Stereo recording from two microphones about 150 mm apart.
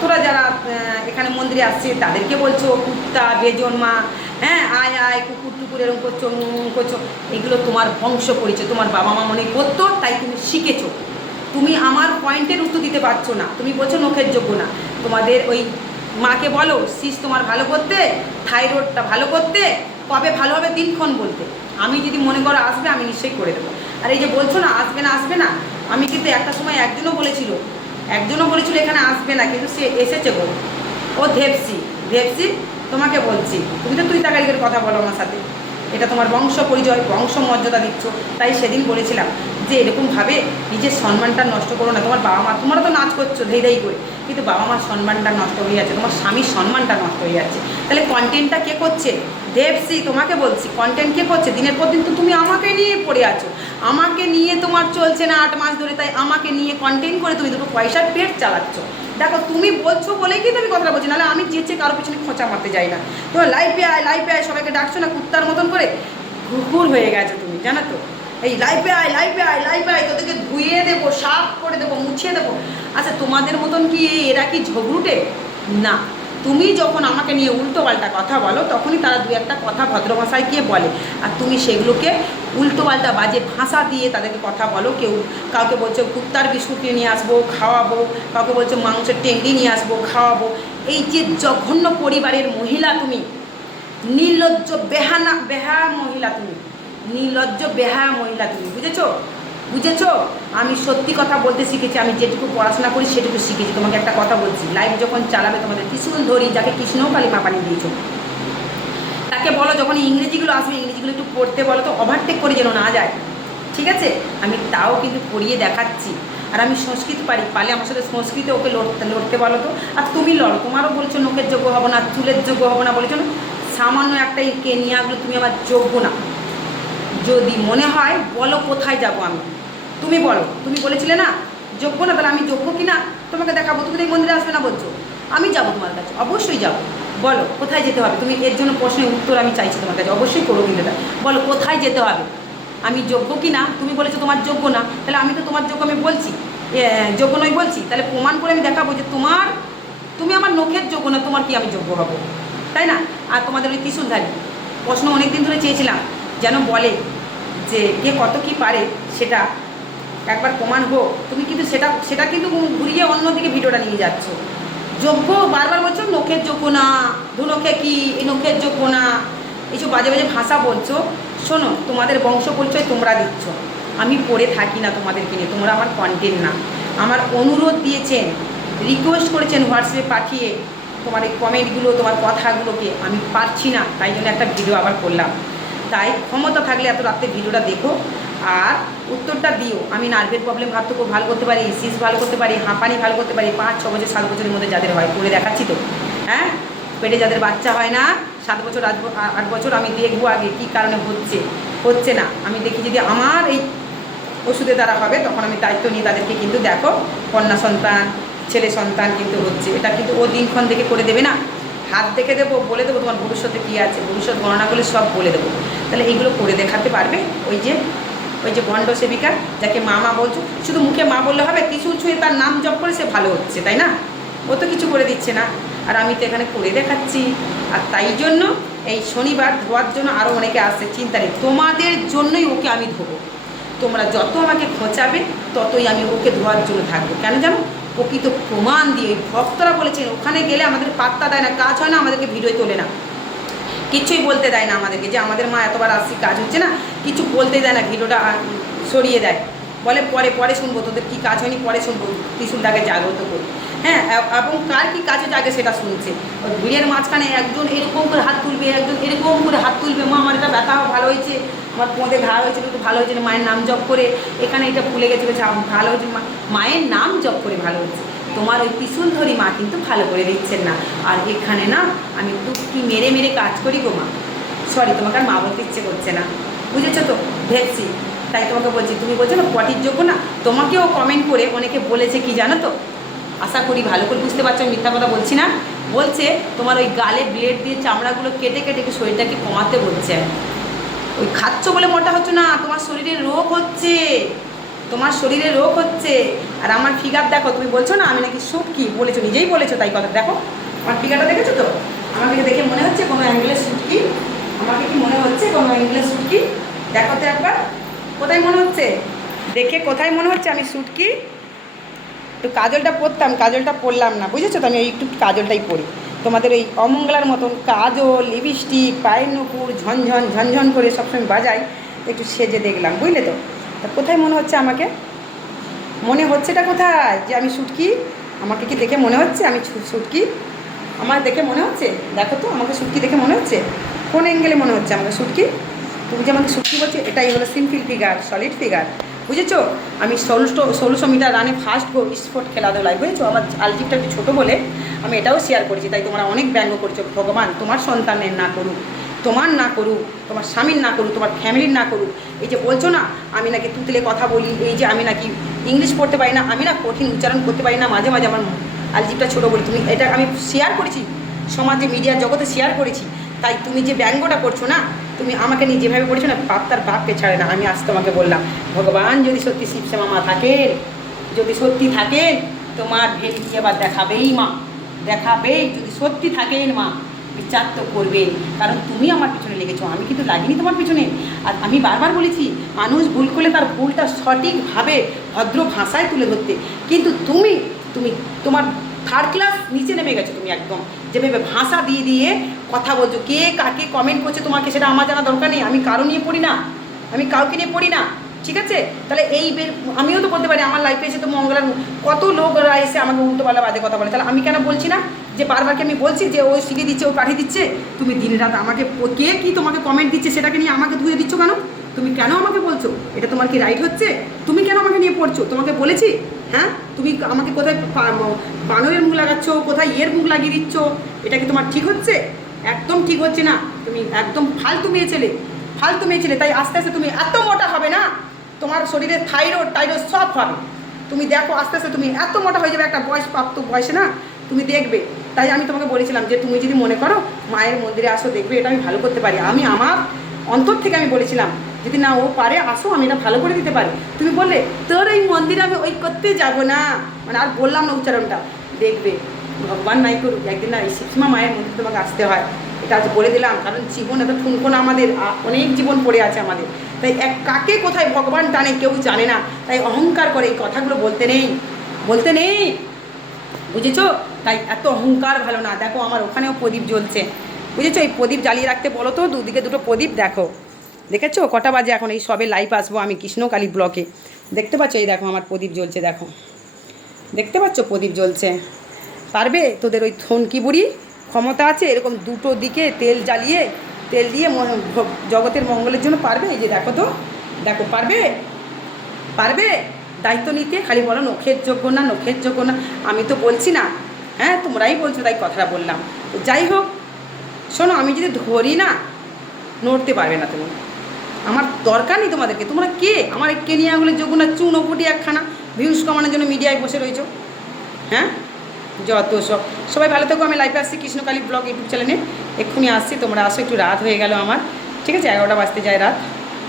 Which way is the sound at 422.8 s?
10° right (ahead or behind).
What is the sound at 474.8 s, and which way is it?
A woman's voice, 35° right (ahead or behind).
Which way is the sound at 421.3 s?
10° right (ahead or behind).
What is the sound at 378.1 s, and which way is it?
A woman's voice, 10° right (ahead or behind).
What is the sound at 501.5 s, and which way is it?
A woman's voice, 5° right (ahead or behind).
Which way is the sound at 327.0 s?
Centre (ahead or behind).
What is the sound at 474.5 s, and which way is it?
A woman's voice, 20° right (ahead or behind).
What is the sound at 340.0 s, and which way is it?
A woman's voice, 5° right (ahead or behind).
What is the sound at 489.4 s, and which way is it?
A woman's voice, 15° right (ahead or behind).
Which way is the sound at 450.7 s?
10° right (ahead or behind).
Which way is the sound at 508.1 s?
Centre (ahead or behind).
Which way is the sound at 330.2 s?
Centre (ahead or behind).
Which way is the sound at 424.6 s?
10° right (ahead or behind).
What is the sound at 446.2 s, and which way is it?
A woman's voice, 10° right (ahead or behind).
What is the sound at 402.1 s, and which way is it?
A woman's voice, 10° right (ahead or behind).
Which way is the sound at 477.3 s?
40° right (ahead or behind).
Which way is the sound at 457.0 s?
5° right (ahead or behind).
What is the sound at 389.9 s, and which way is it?
A woman's voice, 10° right (ahead or behind).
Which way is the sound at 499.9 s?
5° right (ahead or behind).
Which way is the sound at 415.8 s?
10° right (ahead or behind).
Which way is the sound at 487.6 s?
45° right (ahead or behind).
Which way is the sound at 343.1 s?
10° right (ahead or behind).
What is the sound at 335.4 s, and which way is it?
A woman's voice, 5° right (ahead or behind).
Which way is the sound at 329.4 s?
20° right (ahead or behind).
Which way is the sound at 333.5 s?
5° right (ahead or behind).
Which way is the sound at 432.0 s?
10° right (ahead or behind).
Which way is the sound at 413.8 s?
10° right (ahead or behind).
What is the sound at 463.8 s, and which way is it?
A woman's voice, 10° right (ahead or behind).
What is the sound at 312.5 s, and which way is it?
A woman's voice, centre (ahead or behind).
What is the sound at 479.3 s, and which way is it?
A woman's voice, 10° right (ahead or behind).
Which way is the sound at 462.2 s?
10° right (ahead or behind).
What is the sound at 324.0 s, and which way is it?
A woman's voice, 10° left (ahead or behind).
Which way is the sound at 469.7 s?
10° right (ahead or behind).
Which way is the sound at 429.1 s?
5° right (ahead or behind).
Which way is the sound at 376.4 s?
10° right (ahead or behind).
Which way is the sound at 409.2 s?
10° right (ahead or behind).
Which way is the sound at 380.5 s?
10° right (ahead or behind).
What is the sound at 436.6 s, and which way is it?
A woman's voice, 10° right (ahead or behind).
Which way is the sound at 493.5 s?
5° right (ahead or behind).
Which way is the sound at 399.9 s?
10° right (ahead or behind).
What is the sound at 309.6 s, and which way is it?
A woman's voice, 10° right (ahead or behind).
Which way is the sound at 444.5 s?
10° right (ahead or behind).